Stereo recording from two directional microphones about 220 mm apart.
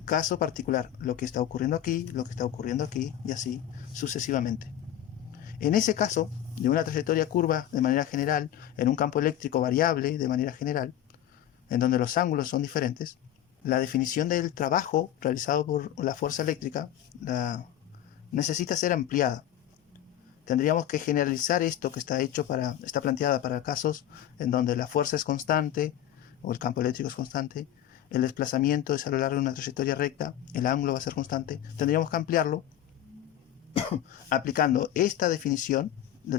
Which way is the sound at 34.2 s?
40° left (ahead or behind).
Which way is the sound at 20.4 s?
35° left (ahead or behind).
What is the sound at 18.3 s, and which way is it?
Speech, 35° left (ahead or behind).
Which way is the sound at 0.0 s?
35° left (ahead or behind).